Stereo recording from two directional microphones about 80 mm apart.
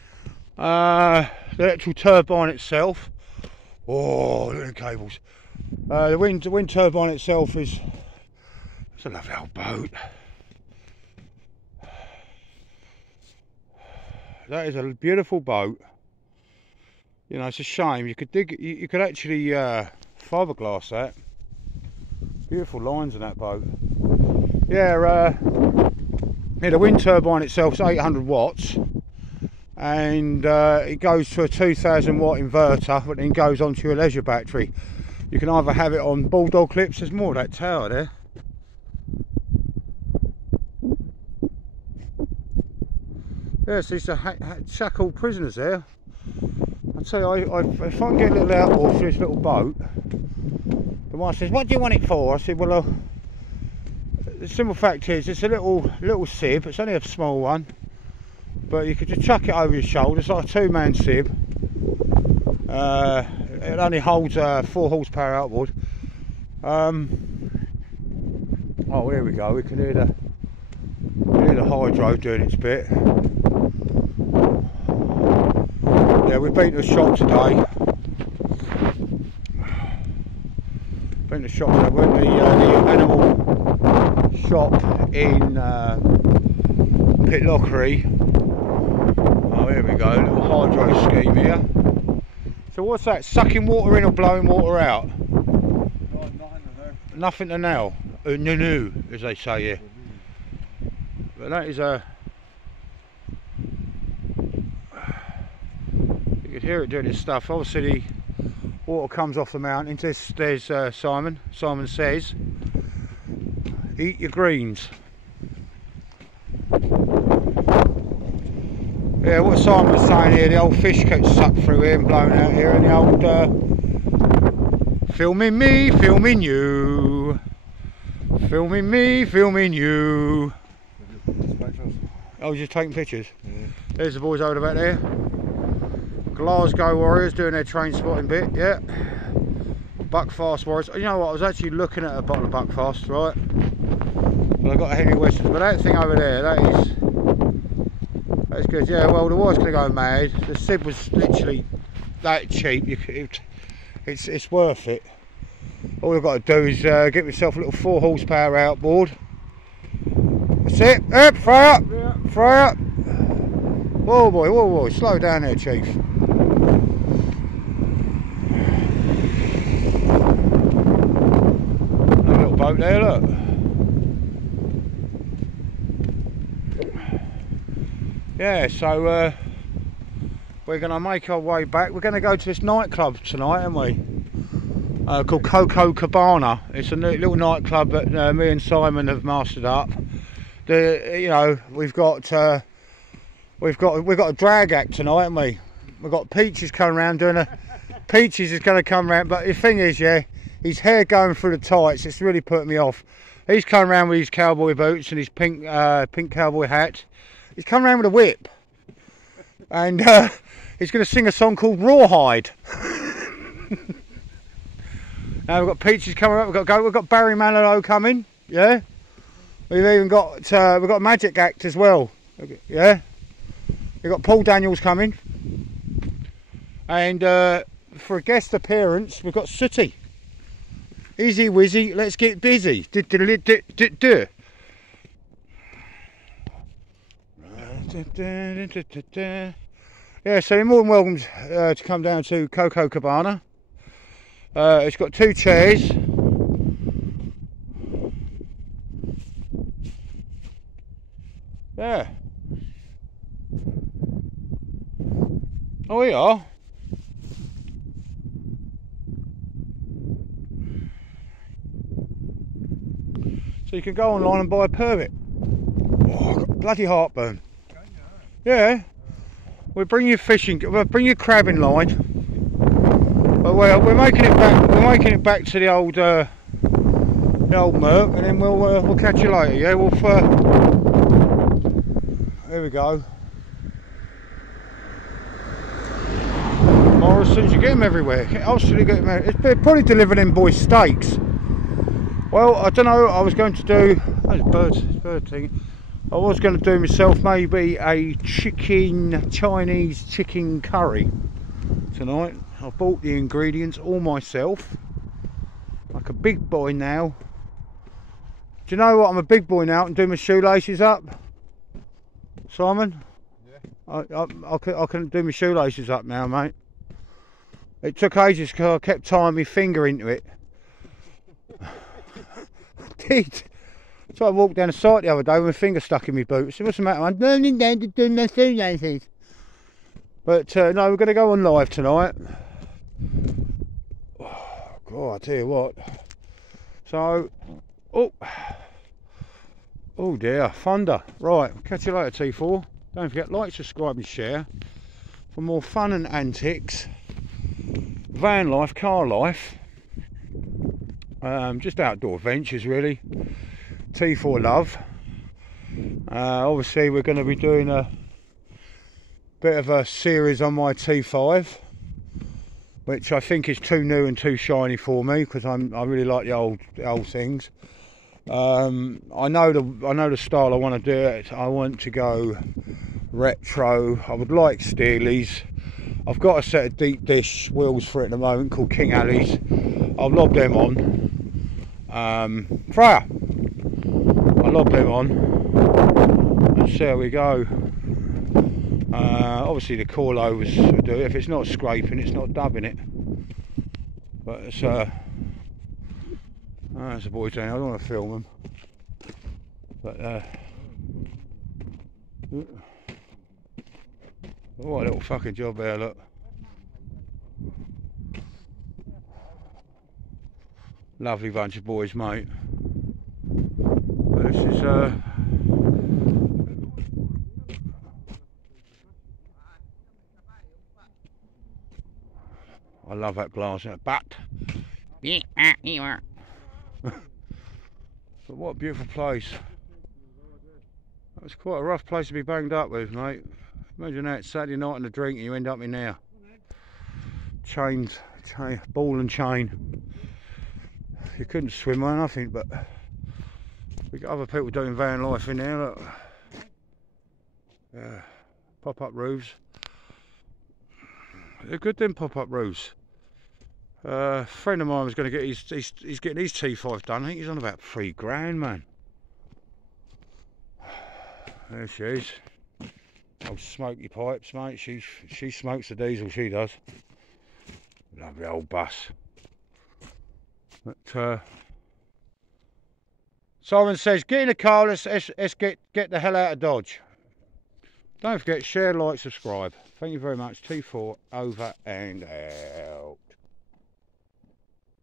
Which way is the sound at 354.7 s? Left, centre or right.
Left.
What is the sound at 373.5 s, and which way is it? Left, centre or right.
Speech, left.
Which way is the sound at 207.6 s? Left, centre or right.
Left.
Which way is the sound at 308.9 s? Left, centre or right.
Left.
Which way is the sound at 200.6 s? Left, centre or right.
Left.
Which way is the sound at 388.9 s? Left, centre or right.
Centre.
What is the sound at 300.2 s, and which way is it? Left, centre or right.
Speech, centre.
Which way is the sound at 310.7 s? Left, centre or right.
Left.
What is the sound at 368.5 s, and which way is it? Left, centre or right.
Speech, left.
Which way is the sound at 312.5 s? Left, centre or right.
Left.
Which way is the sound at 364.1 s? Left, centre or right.
Centre.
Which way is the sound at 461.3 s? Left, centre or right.
Left.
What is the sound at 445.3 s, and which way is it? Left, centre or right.
Speech, left.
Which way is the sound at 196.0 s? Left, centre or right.
Left.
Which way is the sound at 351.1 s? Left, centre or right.
Left.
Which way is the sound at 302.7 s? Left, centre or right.
Left.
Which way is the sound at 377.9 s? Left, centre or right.
Left.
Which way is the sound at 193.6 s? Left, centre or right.
Left.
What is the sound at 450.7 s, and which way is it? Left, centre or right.
Speech, centre.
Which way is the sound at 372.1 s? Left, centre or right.
Left.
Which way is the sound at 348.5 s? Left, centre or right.
Left.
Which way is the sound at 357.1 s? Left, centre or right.
Right.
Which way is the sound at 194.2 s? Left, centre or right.
Left.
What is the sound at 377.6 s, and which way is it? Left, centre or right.
Speech, left.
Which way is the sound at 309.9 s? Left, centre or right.
Centre.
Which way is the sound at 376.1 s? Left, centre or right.
Centre.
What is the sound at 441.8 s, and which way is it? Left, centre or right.
Speech, left.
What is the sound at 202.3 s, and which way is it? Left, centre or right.
Speech, left.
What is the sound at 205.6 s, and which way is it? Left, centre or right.
Speech, left.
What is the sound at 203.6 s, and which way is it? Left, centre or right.
Speech, centre.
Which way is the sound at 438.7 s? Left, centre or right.
Left.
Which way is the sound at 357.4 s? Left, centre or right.
Right.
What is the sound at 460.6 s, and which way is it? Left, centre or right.
Gasp, left.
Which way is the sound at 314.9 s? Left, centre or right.
Left.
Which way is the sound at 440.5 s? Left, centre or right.
Left.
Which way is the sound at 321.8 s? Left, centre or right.
Centre.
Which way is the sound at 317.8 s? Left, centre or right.
Centre.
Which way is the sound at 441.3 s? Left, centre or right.
Left.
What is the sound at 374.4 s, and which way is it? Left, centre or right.
Speech, left.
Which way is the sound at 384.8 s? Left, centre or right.
Left.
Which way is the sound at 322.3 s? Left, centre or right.
Left.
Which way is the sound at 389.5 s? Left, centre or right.
Centre.